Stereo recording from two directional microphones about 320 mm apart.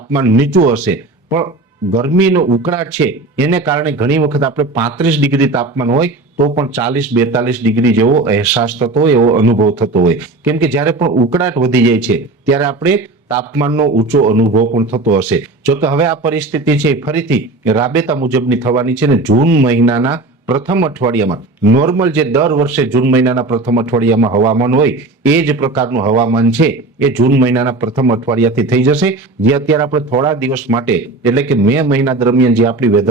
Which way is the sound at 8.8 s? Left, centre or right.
Right.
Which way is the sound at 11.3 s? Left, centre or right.
Centre.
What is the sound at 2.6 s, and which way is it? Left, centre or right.
A man's voice, centre.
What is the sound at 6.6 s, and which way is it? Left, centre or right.
A man's voice, centre.